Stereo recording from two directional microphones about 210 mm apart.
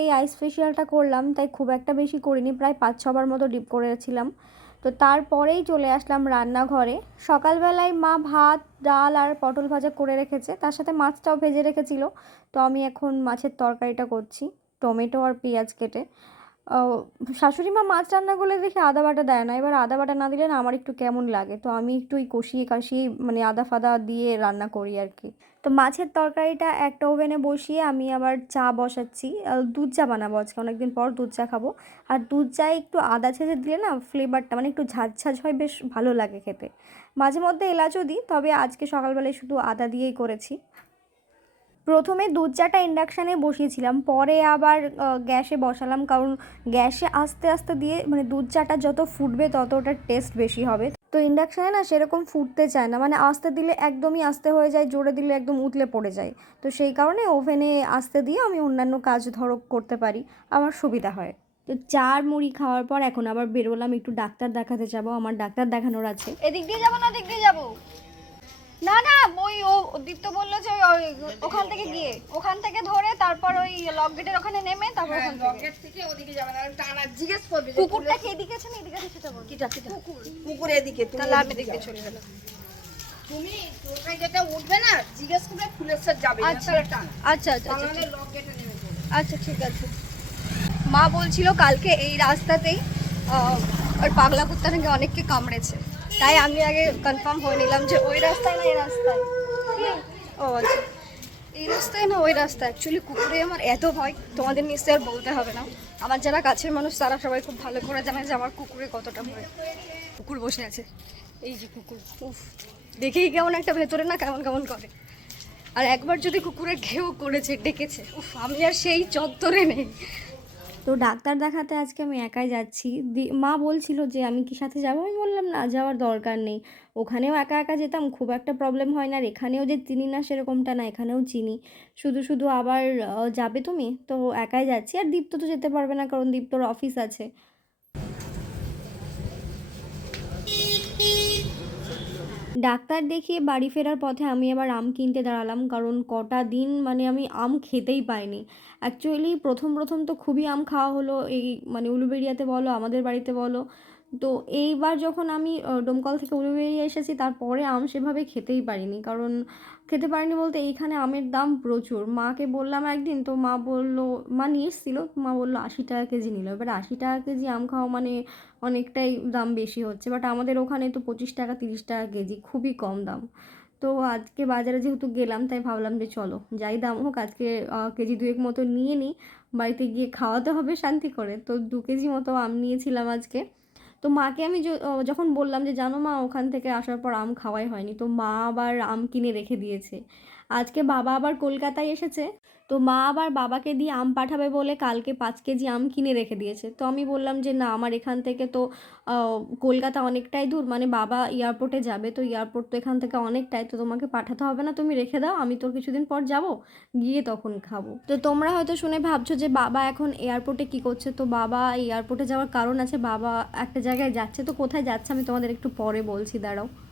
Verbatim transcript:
এই আইস ফেশিয়ালটা করলাম, তাই খুব একটা বেশি করিনি, প্রায় পাঁচ ছবার মতো ডিপ করেছিলাম। তো তারপরেই চলে আসলাম রান্নাঘরে। সকালবেলায় মা ভাত, ডাল আর পটল ভাজা করে রেখেছে, তার সাথে মাছটাও ভেজে রেখেছিল। তো আমি এখন মাছের তরকারিটা করছি, টমেটো আর পেঁয়াজ কেটে। শাশুড়ি মা মাছ রান্না করলে দেখে আদা বাটা দেয় না, এবার আদা বাটা না দিলে না আমার একটু কেমন লাগে, তো আমি একটু ওই কষিয়ে কাশিয়ে মানে আদা ফাদা দিয়ে রান্না করি আর কি। তো মাছের তরকারিটা একটা ওভেনে বসিয়ে আমি আবার চা বসাচ্ছি, দুধ চা বানাবো আজকে, অনেকদিন পর দুধ চা খাবো। আর দুধ চায়ে একটু আদা ছেঁচে দিলে না ফ্লেভারটা মানে একটু ঝাঁঝ ঝাঁঝ হয়, বেশ ভালো লাগে খেতে। মাঝে মধ্যে এলাচও দিই, তবে আজকে সকালবেলায় শুধু আদা দিয়েই করেছি। প্রথমে দুধ চাটা ইন্ডাকশানে বসিয়েছিলাম, পরে আবার গ্যাসে বসালাম, কারণ গ্যাসে আস্তে আস্তে দিয়ে মানে দুধ চাটা যত ফুটবে তত ওটার টেস্ট বেশি হবে। তো ইন্ডাকশানে না সেরকম ফুটতে চায় না, মানে আস্তে দিলে একদমই আস্তে হয়ে যায়, জোরে দিলে একদম উতলে পড়ে যায়। তো সেই কারণে ওভেনে আস্তে দিয়ে আমি অন্যান্য কাজ ধরো করতে পারি, আমার সুবিধা হয়। তো চার মুড়ি খাওয়ার পর এখন আবার বেরোলাম, একটু ডাক্তার দেখাতে যাবো, আমার ডাক্তার দেখানোর আছে। এদিক দিয়ে যাবো না দিক দিয়ে যাবো? না না ওই ও দীপ্ত বললো যে ওই ওখান থেকে গিয়ে ওখান থেকে ধরে তারপর ওই লক গেটের ওখানে নেমে তারপর ওখান থেকে লক গেট থেকে ওদিকে যাবেন, আর টানা জিজ্ঞেস করবে কুকুরটা কি এদিকে আছে না এদিকে আছে সেটা বল। কিটা কিটা কুকুর কুকুর এদিকে, তাহলে আমি এদিকে চলে গেলাম। তুমি ওখানে যেটা উঠবে না জিজ্ঞেস করবে ফুলেশ্বর যাবে, আচ্ছা টানা। আচ্ছা আচ্ছা তাহলে লক গেটে নেমে পড়ো। আচ্ছা ঠিক আছে। মা বলছিল কালকে এই রাস্তাতেই আর পাগলা কুত্তা নাকি অনেককে কামড়েছে, তাই আমি আগে কনফার্ম হয়ে নিলাম যে ওই রাস্তায় না এই রাস্তায়। ও আচ্ছা এই রাস্তায় না ওই রাস্তা। অ্যাকচুয়ালি কুকুরে আমার এত ভয়, তোমাদের নিশ্চয়ই আর বলতে হবে না, আমার যারা কাছের মানুষ তারা সবাই খুব ভালো করে জানে যে আমার কুকুরে কতটা ভয়। কুকুর বসে আছে, এই যে কুকুর, উফ দেখেই কেমন একটা ভেতরে না কেমন কেমন করে। আর একবার যদি কুকুরে ঘেউ করেছে ডেকেছে, উফ আমি আর সেই চত্বরে নেই। তো ডাক্তার দেখাতে আজকে আমি একাই যাচ্ছি। মা বলছিল যে আমি কি সাথে যাবো, আমি বললাম না যাওয়ার দরকার নেই, ওখানেও একা একা যেতাম খুব একটা প্রবলেম হয় না, আর এখানেও যে চিনি না সেরকমটা না, এখানেও চিনি, শুধু শুধু আবার যাবে তুমি, তো একাই যাচ্ছি। আর দীপ্ত তো যেতে পারবে না কারণ দীপ্তর অফিস আছে। ডাক্তার দেখিয়ে বাড়ি ফেরার পথে আমি আবার আম কিনতে দাঁড়ালাম, কারণ কটা দিন মানে আমি আম খেতেই পাইনি। অ্যাকচুয়ালি প্রথম প্রথম তো খুবই আম খাওয়া হলো, এই মানে উলুবেড়িয়াতে বলো আমাদের বাড়িতে বলো। তো এইবার যখন আমি ডোমকল থেকে উলুবেড়িয়া এসেছি তারপরে আম সেভাবে খেতেই পারিনি, কারণ খেতে পারিনি বলতে এইখানে আমের দাম প্রচুর। মাকে বললাম একদিন, তো মা বললো, মা নিয়ে এসেছিলো, মা বললো আশি টাকা কেজি নিল। এবার আশি টাকা কেজি আম খাওয়া মানে অনেকটাই দাম বেশি হচ্ছে, বাট আমাদের ওখানে তো পঁচিশ টাকা তিরিশ টাকা কেজি, খুবই কম দাম। তো আজকে বাজারে যেহেতু গেলাম তাই ভাবলাম যে চলো যাই দাম হোক আজকে কেজি দুয়েক মতো নিয়ে নিই, বাড়িতে গিয়ে খাওয়াতে হবে শান্তি করে। তো দু কেজি মতো আম নিয়েছিলাম আজকে। তো মাকে আমি যখন বললাম যে জানো মা ওখান থেকে আসার পর আম খাওয়াই হয়নি, তো মা আবার আম কিনে রেখে দিয়েছে। আজকে বাবা আবার কলকাতায় এসেছে, তো মা আবার বাবাকে দিয়ে আম পাঠাবে বলে কালকে পাঁচ কেজি আম কিনে রেখে দিয়েছে। তো আমি বললাম যে না আমার এখান থেকে তো কলকাতা অনেকটাই দূর, মানে বাবা এয়ারপোর্টে যাবে, তো এয়ারপোর্ট তো এখান থেকে অনেকটাই, তো তোমাকে পাঠাতে হবে না, তুমি রেখে দাও, আমি তোর কিছুদিন পর যাব গিয়ে তখন খাবো। তো তোমরা হয়তো শুনে ভাবছো যে বাবা এখন এয়ারপোর্টে কি করছে, তো বাবা এয়ারপোর্টে যাওয়ার কারণ আছে, বাবা একটা জায়গায় যাচ্ছে। তো কোথায় যাচ্ছে আমি তোমাদের একটু পরে বলছি, দাঁড়াও।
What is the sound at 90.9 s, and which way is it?
A woman's voice, centre (ahead or behind).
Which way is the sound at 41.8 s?
10° right (ahead or behind).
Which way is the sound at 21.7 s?
15° right (ahead or behind).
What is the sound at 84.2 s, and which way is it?
A woman's voice, 5° right (ahead or behind).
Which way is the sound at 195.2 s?
5° right (ahead or behind).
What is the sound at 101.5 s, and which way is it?
A woman's voice, 5° left (ahead or behind).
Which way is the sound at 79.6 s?
5° right (ahead or behind).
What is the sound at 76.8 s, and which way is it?
A woman's voice, 35° right (ahead or behind).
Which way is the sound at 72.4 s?
5° right (ahead or behind).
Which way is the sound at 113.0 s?
Centre (ahead or behind).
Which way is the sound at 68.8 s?
5° right (ahead or behind).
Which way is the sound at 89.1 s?
5° left (ahead or behind).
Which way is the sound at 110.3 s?
5° right (ahead or behind).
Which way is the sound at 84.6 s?
20° right (ahead or behind).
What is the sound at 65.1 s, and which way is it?
A woman's voice, 5° right (ahead or behind).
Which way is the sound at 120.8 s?
15° right (ahead or behind).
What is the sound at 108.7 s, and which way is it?
A woman's voice, centre (ahead or behind).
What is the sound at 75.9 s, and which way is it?
A woman's voice, 55° right (ahead or behind).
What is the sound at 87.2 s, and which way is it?
A woman's voice, 5° left (ahead or behind).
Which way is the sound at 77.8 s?
Centre (ahead or behind).